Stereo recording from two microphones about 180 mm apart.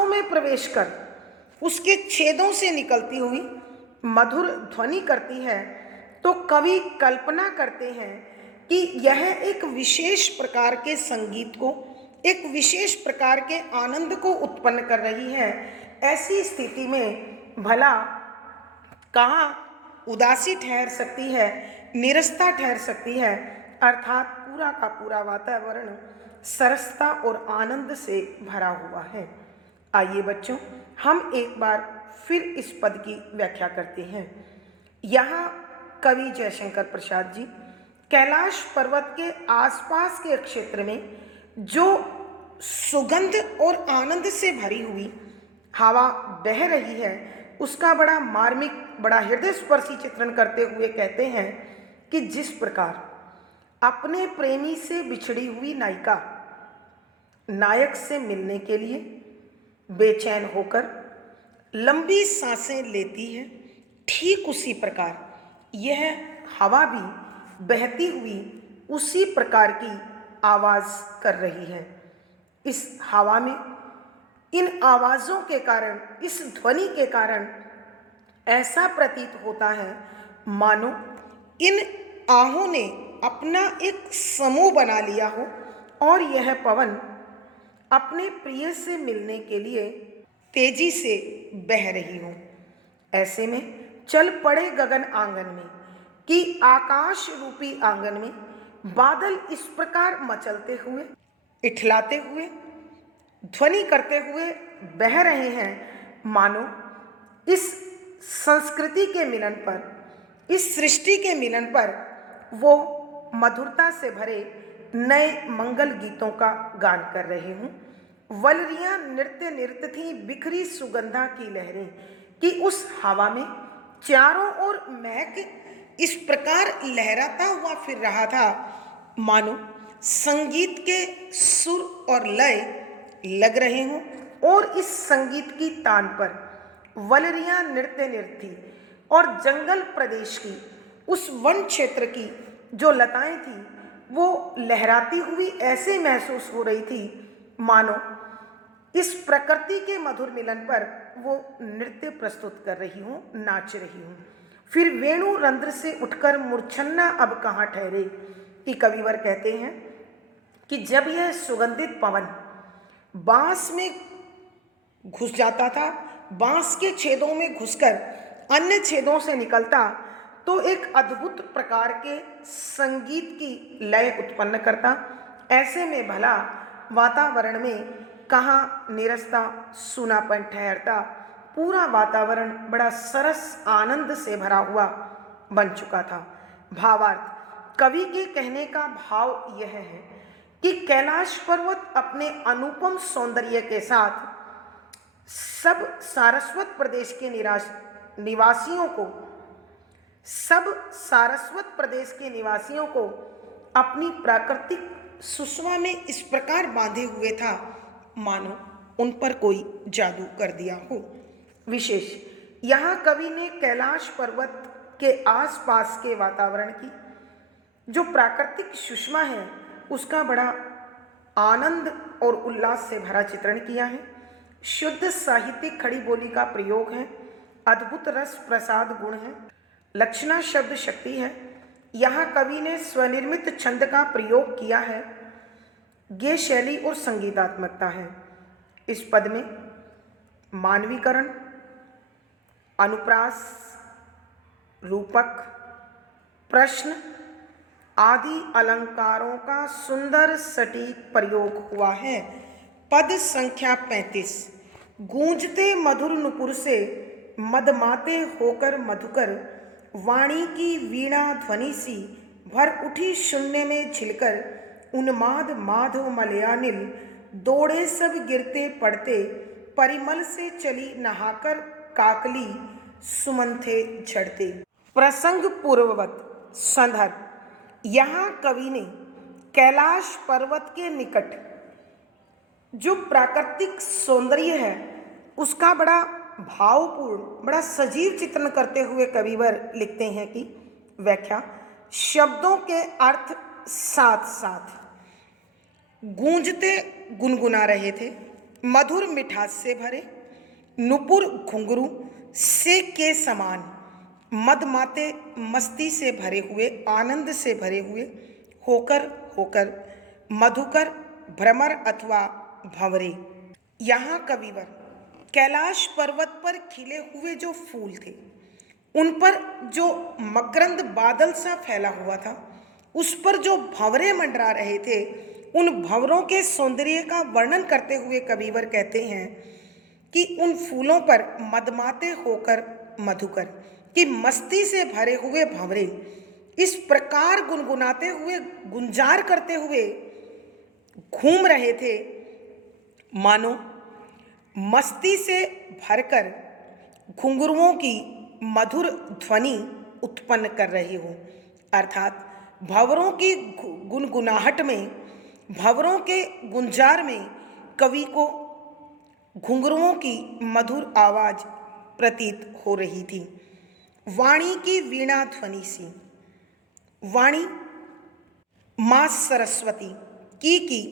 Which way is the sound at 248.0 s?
25° right (ahead or behind).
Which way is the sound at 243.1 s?
25° right (ahead or behind).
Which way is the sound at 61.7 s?
30° right (ahead or behind).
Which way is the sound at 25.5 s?
35° right (ahead or behind).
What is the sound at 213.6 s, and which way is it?
A woman's voice, 30° right (ahead or behind).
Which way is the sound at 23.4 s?
Centre (ahead or behind).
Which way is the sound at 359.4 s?
65° right (ahead or behind).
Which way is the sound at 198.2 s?
25° right (ahead or behind).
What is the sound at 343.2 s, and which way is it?
A woman's voice, 60° right (ahead or behind).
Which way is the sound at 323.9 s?
65° right (ahead or behind).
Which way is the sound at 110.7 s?
40° right (ahead or behind).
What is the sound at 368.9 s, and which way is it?
A woman's voice, 55° right (ahead or behind).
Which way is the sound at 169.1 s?
20° right (ahead or behind).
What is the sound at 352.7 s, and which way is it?
A woman's voice, 60° right (ahead or behind).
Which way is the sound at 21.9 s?
40° right (ahead or behind).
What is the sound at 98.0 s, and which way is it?
A woman's voice, centre (ahead or behind).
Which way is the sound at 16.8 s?
20° right (ahead or behind).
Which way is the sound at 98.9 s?
20° right (ahead or behind).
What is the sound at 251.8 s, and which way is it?
A man's voice, 40° right (ahead or behind).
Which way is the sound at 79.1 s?
Centre (ahead or behind).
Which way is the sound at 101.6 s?
35° right (ahead or behind).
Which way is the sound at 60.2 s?
20° right (ahead or behind).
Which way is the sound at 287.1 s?
20° right (ahead or behind).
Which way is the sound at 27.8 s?
Centre (ahead or behind).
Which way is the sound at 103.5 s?
35° right (ahead or behind).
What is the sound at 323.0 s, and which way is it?
A man's voice, 40° right (ahead or behind).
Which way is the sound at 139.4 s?
20° right (ahead or behind).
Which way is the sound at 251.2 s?
20° right (ahead or behind).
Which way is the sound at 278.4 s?
40° right (ahead or behind).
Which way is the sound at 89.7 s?
30° right (ahead or behind).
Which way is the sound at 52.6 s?
25° right (ahead or behind).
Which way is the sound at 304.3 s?
65° right (ahead or behind).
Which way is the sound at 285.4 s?
40° right (ahead or behind).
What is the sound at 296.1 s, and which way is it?
A man's voice, 45° right (ahead or behind).